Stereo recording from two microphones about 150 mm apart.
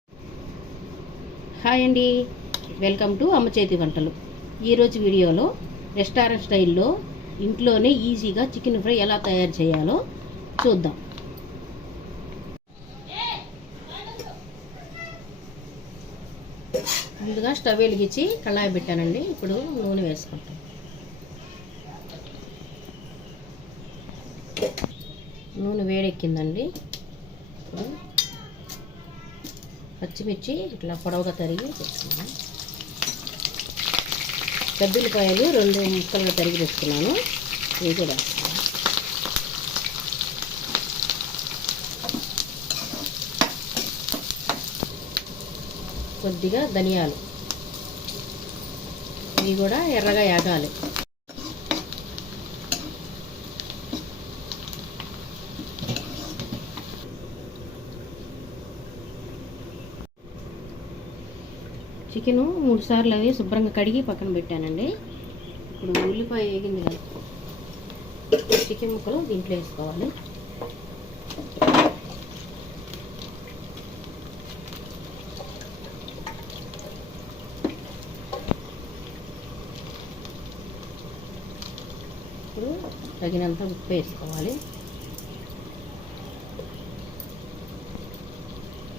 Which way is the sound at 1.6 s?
70° left (ahead or behind).